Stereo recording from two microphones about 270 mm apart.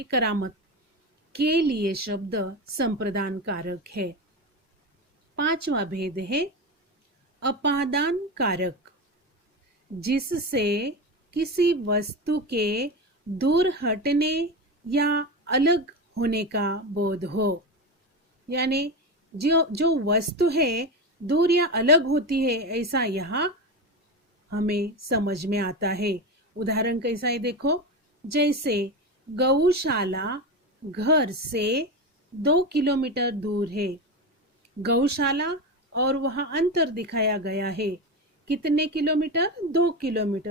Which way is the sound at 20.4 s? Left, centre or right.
Right.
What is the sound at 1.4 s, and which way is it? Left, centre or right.
Speech, right.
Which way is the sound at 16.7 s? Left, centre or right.
Right.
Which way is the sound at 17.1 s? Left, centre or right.
Right.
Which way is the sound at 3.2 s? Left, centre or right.
Right.